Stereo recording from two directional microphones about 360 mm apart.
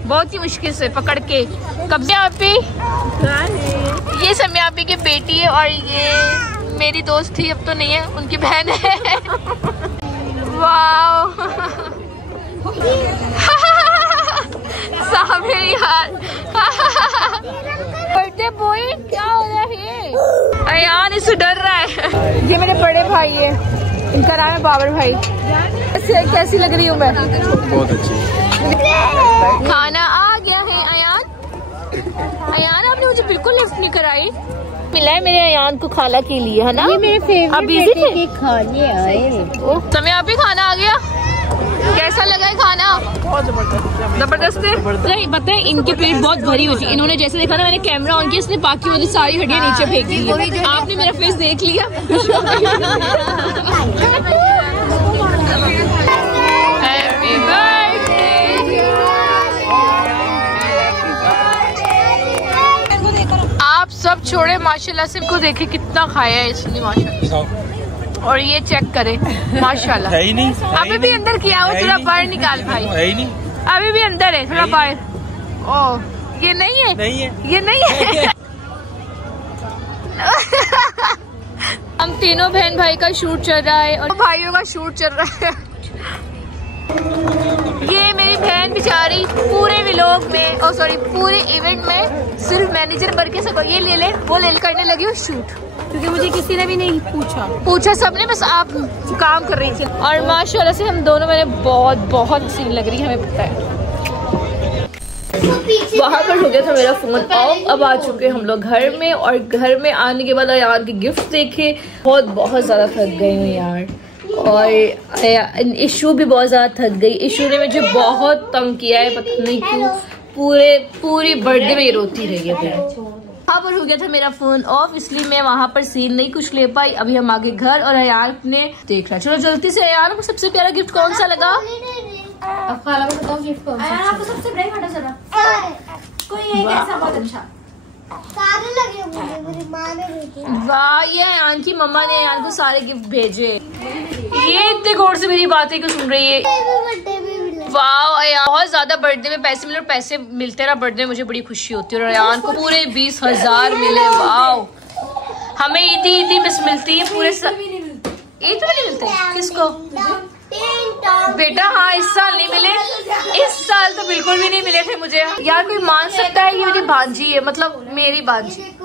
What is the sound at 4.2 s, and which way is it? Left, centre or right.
A woman's voice, centre.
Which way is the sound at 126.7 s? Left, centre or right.
Centre.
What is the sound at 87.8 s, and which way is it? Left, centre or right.
A woman's voice, centre.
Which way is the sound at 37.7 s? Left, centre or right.
Centre.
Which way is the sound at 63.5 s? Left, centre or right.
Centre.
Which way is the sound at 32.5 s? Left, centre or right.
Centre.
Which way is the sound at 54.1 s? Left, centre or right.
Centre.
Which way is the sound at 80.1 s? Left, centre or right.
Centre.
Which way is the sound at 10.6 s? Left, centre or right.
Centre.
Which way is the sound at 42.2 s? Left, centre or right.
Centre.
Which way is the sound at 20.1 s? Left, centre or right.
Centre.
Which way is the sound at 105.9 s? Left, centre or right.
Centre.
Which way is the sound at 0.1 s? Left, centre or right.
Centre.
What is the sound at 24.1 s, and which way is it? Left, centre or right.
Speech, centre.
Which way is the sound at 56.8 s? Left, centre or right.
Centre.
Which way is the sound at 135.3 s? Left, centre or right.
Centre.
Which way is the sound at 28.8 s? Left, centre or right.
Centre.